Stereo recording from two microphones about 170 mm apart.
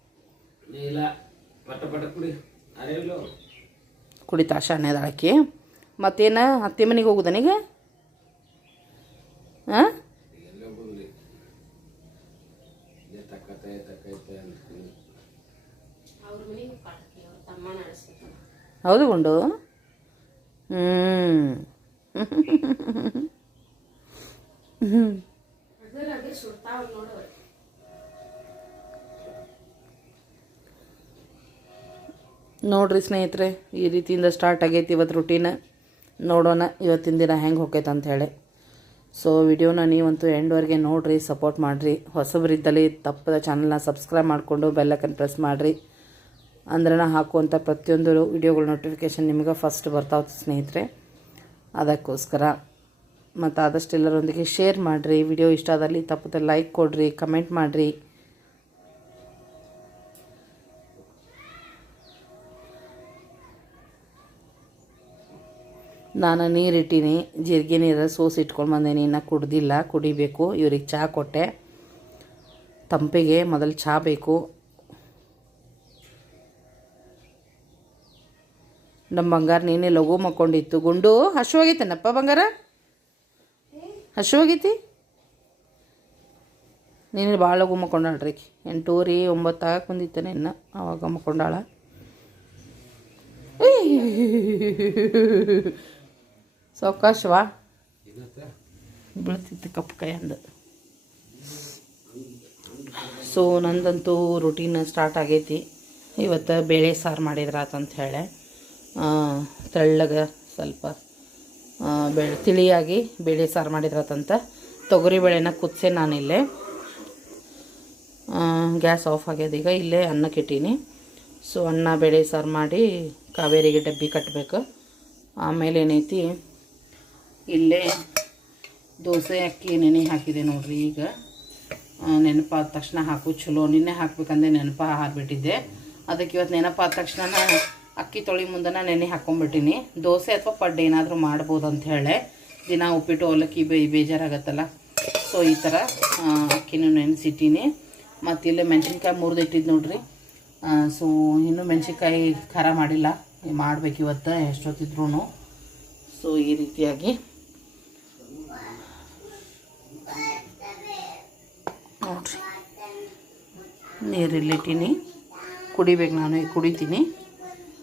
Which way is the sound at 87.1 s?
15° right (ahead or behind).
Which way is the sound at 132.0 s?
10° left (ahead or behind).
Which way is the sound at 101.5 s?
20° right (ahead or behind).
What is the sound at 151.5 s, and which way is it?
Speech, 20° left (ahead or behind).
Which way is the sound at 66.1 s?
20° right (ahead or behind).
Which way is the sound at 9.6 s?
10° right (ahead or behind).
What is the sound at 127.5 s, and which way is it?
Speech, centre (ahead or behind).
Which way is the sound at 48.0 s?
15° right (ahead or behind).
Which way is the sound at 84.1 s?
20° right (ahead or behind).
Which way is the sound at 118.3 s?
5° right (ahead or behind).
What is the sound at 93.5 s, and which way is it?
Speech, 20° right (ahead or behind).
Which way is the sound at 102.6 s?
10° right (ahead or behind).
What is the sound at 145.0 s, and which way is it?
Dishes, 10° right (ahead or behind).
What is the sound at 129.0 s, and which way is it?
Speech, 5° left (ahead or behind).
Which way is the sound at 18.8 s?
15° right (ahead or behind).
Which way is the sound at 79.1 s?
15° right (ahead or behind).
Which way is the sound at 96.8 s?
20° right (ahead or behind).